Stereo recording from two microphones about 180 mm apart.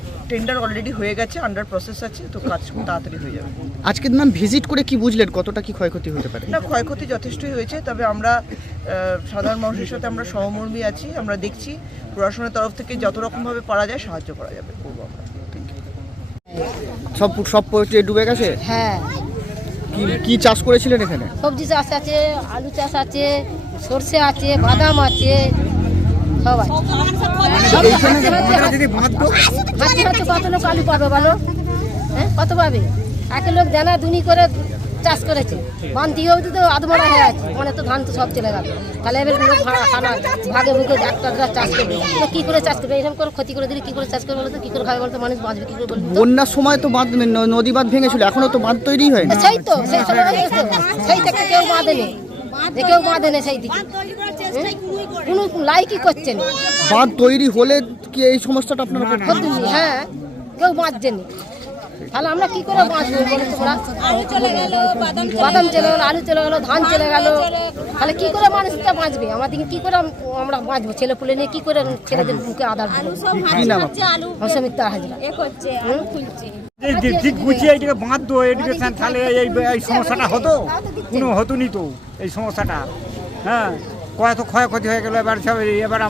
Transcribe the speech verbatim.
Tender already হয়ে গেছে, under process আছে, তো কাজ তাড়াতাড়ি হয়ে যাবে। আজকে ম্যাম ভিজিট করে কি বুঝলেন, কতটা কি ক্ষয়ক্ষতি হতে পারে? না, ক্ষয়ক্ষতি যথেষ্টই হয়েছে, তবে আমরা সাধারণ মানুষের সাথে আমরা সহমর্মী আছি। আমরা দেখছি প্রশাসনের তরফ থেকে যত রকমভাবে পারা যায় সাহায্য করা যাবে। সব সব ডুবে গেছে? হ্যাঁ। কি কি চাষ করেছিলেন এখানে? সবজি চাষ আছে, আলু চাষ আছে, সরষে আছে, বাদাম আছে, সব আছে। কত লোক আলু পাবে বলো? হ্যাঁ, কত পাবে? এক লোক দানা দুনি করে চাষ করেছে, বান দিয়েও তো আধমরা হয়ে আছে, মানে তো ধান তো সব চলে গেল। তাহলে এবার লোক ভাগে ভুগে একটা চাষ করবে, কি করে চাষ করবে? এরকম করে ক্ষতি করে দিলে কি করে চাষ করবে বলতো? কি করে খাবে বলতো? মানুষ বাঁচবে কি করে বলতো? বন্যার সময় তো বাঁধ, নদী বাঁধ ভেঙেছিল, এখনো তো বাঁধ তৈরি হয় না। সেই তো সেই সময় সেই থেকে কেউ বাঁধেনি, কেউ বাঁধেনি সেই দিকে, কোনো লাইকই করছে না। বাঁধ তৈরি হলে কি এই সমস্যাটা আপনারা? হ্যাঁ, কেউ বাঁধছেনি, তাহলে আমরা কি করে বাঁচবো বলো তোমরা? বাদাম চলে গেলো, আলু চলে গেলো, ধান চলে গেল, তাহলে কি করে মানুষটা বাঁচবে? আমাদেরকে কি করে আমরা বাঁচবো? ছেলে পুলে নিয়ে কি করে ছেলেদের মুখে আধার দেবো? অসমিতা হাজরা ঠিক গুছিয়ে এইটাকে বাঁধতো এডুকেশন, তাহলে এই এই সমস্যাটা হতো? কোনো হতো নি তো এই সমস্যাটা। হ্যাঁ, কত ক্ষয়ক্ষতি হয়ে গেল। এবার এবার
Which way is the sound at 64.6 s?
30° left (ahead or behind).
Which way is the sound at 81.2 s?
5° left (ahead or behind).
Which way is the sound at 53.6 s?
45° right (ahead or behind).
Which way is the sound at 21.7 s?
Centre (ahead or behind).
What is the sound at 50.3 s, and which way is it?
Speech, 40° right (ahead or behind).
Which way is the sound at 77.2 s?
Centre (ahead or behind).